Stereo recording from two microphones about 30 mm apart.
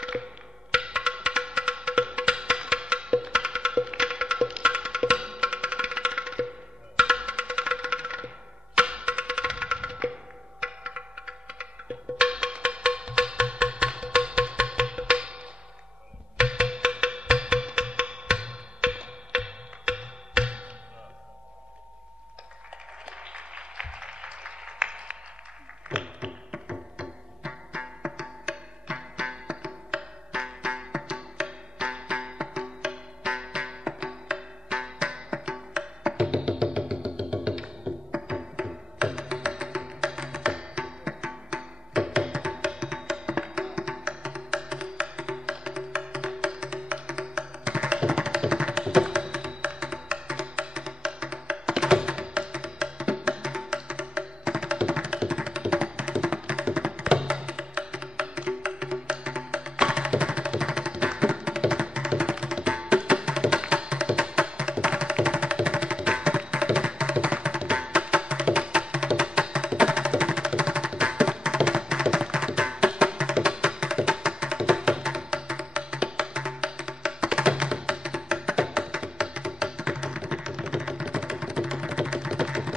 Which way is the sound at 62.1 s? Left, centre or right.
Right.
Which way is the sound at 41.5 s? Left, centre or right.
Right.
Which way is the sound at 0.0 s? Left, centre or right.
Right.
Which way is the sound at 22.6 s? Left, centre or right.
Right.